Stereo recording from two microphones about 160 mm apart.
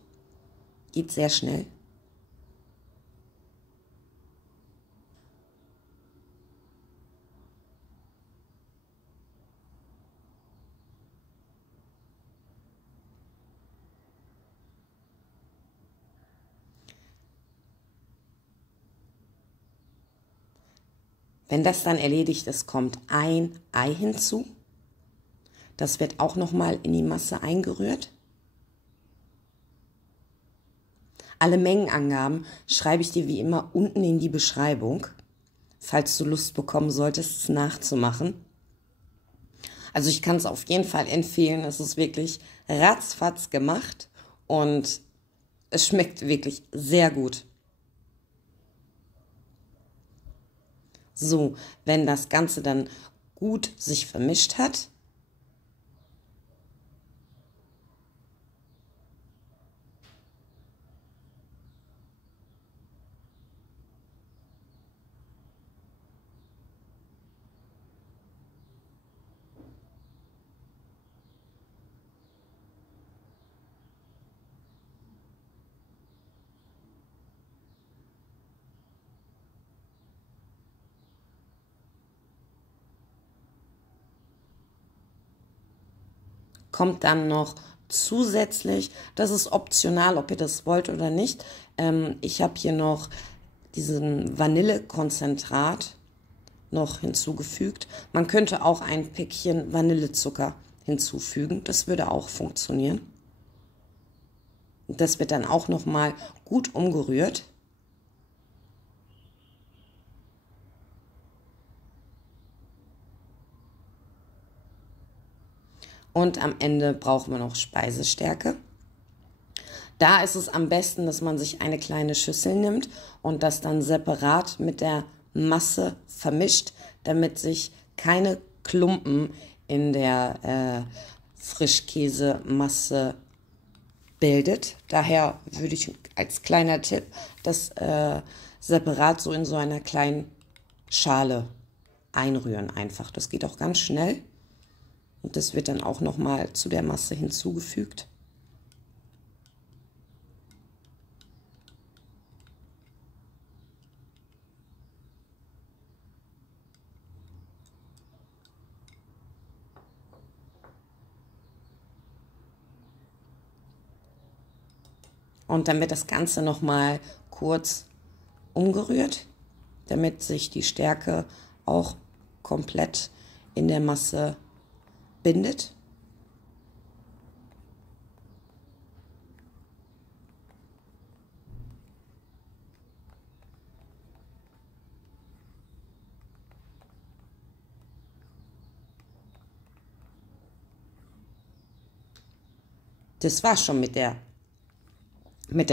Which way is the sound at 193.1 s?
20° left (ahead or behind).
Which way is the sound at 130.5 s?
20° left (ahead or behind).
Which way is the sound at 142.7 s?
20° left (ahead or behind).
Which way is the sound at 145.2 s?
20° left (ahead or behind).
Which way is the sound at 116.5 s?
20° left (ahead or behind).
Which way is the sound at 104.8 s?
20° left (ahead or behind).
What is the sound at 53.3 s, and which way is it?
Speech, 40° left (ahead or behind).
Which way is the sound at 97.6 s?
35° left (ahead or behind).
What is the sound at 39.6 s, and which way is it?
Speech, 20° left (ahead or behind).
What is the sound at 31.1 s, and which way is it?
Speech, 20° left (ahead or behind).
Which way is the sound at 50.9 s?
25° left (ahead or behind).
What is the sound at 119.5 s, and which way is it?
Speech, 20° left (ahead or behind).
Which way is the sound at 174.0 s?
25° left (ahead or behind).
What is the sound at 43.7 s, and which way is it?
Speech, 25° left (ahead or behind).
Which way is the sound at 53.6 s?
20° left (ahead or behind).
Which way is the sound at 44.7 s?
20° left (ahead or behind).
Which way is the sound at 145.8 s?
35° left (ahead or behind).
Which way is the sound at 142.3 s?
35° left (ahead or behind).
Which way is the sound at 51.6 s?
20° left (ahead or behind).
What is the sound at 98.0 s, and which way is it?
Speech, 20° left (ahead or behind).